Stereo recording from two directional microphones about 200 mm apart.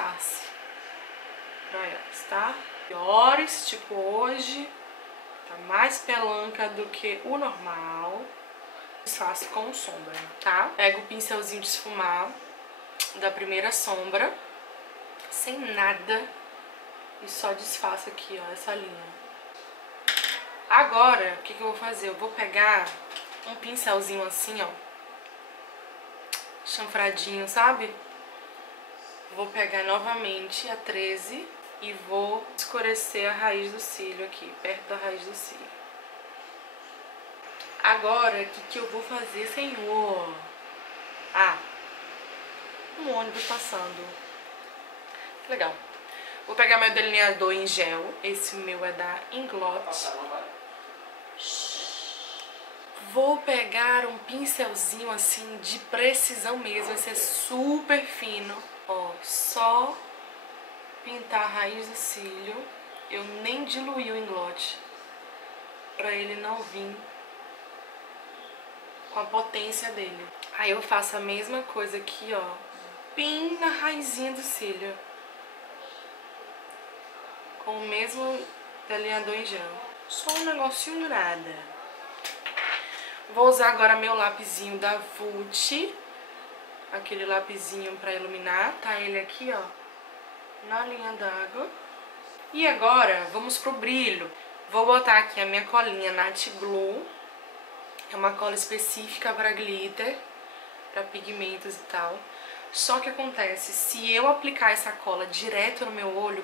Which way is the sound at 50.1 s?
25° right (ahead or behind).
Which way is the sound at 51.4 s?
5° right (ahead or behind).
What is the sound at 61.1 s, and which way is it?
A woman's voice, 10° right (ahead or behind).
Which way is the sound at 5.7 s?
10° right (ahead or behind).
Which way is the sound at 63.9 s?
10° right (ahead or behind).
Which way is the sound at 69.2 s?
10° right (ahead or behind).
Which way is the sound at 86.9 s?
10° right (ahead or behind).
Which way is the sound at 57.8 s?
10° right (ahead or behind).